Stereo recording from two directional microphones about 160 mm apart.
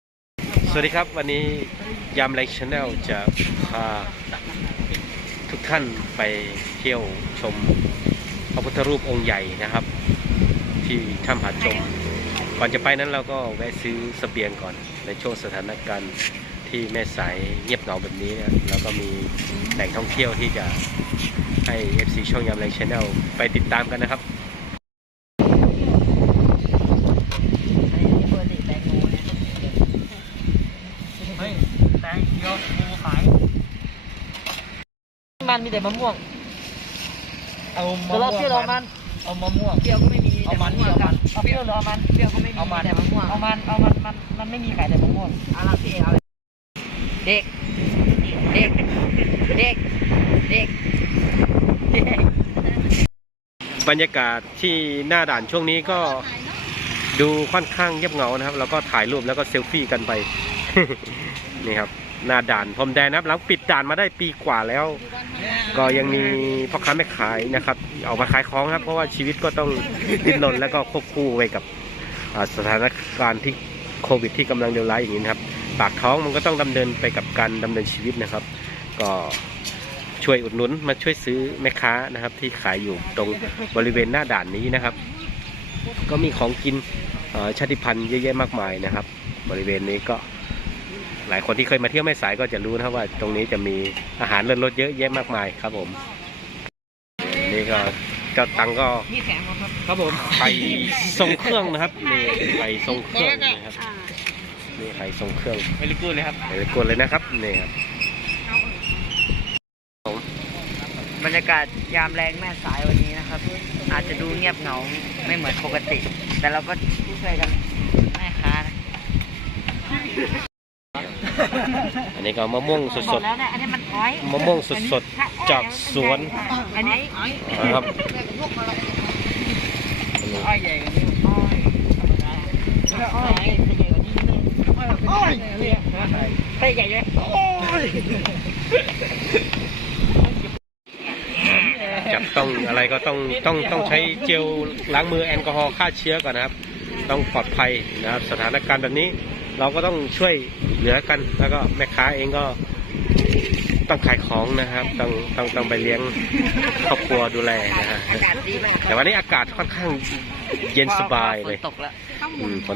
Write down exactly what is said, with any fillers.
สวัสดีครับวันนี้ยามไลฟ์ชาแนลจะพาทุกท่านไปเที่ยวชมพระพุทธรูปองค์ใหญ่นะครับที่ถ้ำผาจมก่อนจะไปนั้นเราก็แวะซื้อเสบียงก่อนในช่วงสถานการณ์ที่แม่สายเงียบเหงาแบบนี้นะแล้วก็มีแหล่งท่องเที่ยวที่จะให้ เอฟ ซี ช่องยามไลฟ์ชาแนลไปติดตามกันนะครับมันมีแต่มะม่วงเอามะม่วงเปรี้ยวเอามันเอามะม่วงเปรี้ยวก็ไม่มีเอามันเอาเปรี้ยวหรือเอามันเปรี้ยวก็ไม่มีแต่มะม่วงเอามันเอามันมันมันไม่มีขายแต่มะม่วงเอาละพี่เอาเด็กเด็กเด็กเด็กบรรยากาศที่หน้าด่านช่วงนี้ก็ดูค่อนข้างเงียบเหงานะครับเราก็ถ่ายรูปแล้วก็เซลฟี่กันไป นี่ครับหน้าด่านพรมแดนนะครับหลังปิดด่านมาได้ปีกว่าแล้วก็ยังมีพ่อค้าแม่ขายนะครับออกมาขายของครับเพราะว่าชีวิตก็ต้องดิ้นรนแล้วก็ควบคู่ไว้กับสถานการณ์ที่โควิดที่กำลังเลวร้ายอย่างนี้นะครับปากท้องมันก็ต้องดำเนินไปกับการดำเนินชีวิตนะครับก็ช่วยอุดหนุนมาช่วยซื้อแม่ค้านะครับที่ขายอยู่ตรงบริเวณหน้าด่านนี้นะครับก็มีของกินชาติพันธุ์เยอะแยะมากมายนะครับบริเวณนี้ก็หลายคนที่เคยมาเที่ยวแม่สายก็จะรู้นะครับว่าตรงนี้จะมีอาหารเลิศรสเยอะแยะมากมายครับผมนี่ก็เจ้าตังก็ครับผมไข่ทรงเครื่องนะครับนี่ไข่ทรงเครื่องนะครับนี่ไข่ทรงเครื่องไม่รู้เลยครับไม่รู้เลยนะครับนี่ครับบรรยากาศยามแรงแม่สายวันนี้นะครับอาจจะดูเงียบเหงาไม่เหมือนปกติแต่เราก็ช่วยกันแม่ค้านะอันนี้ก็มะม่วงสดๆมะม่วงสดๆจากสวนนะครับอ้อยใหญ่กว่านี้อ้อยอ้อยอ้อยใหญ่ใหญ่เลยจับต้องอะไรก็ต้องต้องต้องใช้เจลล้างมือแอลกอฮอล์ฆ่าเชื้อก่อนนะครับต้องปลอดภัยนะครับสถานการณ์แบบนี้เราก็ต้องช่วยเหลือกันแล้วก็แม่ค้าเองก็ต้องขายของนะครับต้องต้องต้องไปเลี้ยงครอบครัวดูแลนะฮะแต่วันนี้อากาศค่อนข้างเย็นสบายเลยฝนตกแล้ว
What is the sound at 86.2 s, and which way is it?
Speech, 30° left (ahead or behind).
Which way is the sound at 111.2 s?
5° left (ahead or behind).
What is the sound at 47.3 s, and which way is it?
Speech, 5° left (ahead or behind).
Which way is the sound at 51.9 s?
20° left (ahead or behind).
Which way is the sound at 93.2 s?
10° left (ahead or behind).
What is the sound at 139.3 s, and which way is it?
Vehicle, 15° right (ahead or behind).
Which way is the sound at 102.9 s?
90° left.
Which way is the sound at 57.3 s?
15° left (ahead or behind).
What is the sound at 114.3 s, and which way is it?
Speech, 15° left (ahead or behind).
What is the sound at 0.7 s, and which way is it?
Speech, 5° left (ahead or behind).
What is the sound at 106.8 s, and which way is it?
Speech, 15° left (ahead or behind).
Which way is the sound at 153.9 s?
15° left (ahead or behind).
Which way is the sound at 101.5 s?
5° left (ahead or behind).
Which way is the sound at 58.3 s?
Centre (ahead or behind).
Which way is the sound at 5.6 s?
Centre (ahead or behind).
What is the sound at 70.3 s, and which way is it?
Speech, 20° left (ahead or behind).